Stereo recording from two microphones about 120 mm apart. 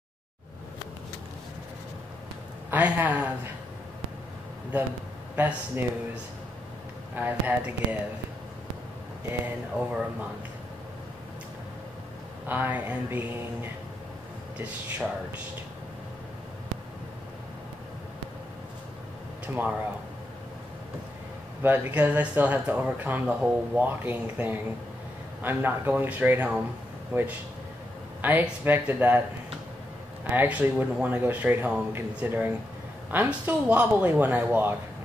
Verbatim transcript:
I have the best news I've had to give in over a month. I am being discharged tomorrow. But because I still have to overcome the whole walking thing, I'm not going straight home, which I expected that. I actually wouldn't want to go straight home, considering I'm still wobbly when I walk.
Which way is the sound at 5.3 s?
15° right (ahead or behind).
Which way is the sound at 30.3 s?
15° right (ahead or behind).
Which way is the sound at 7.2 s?
15° right (ahead or behind).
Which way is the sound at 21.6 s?
15° right (ahead or behind).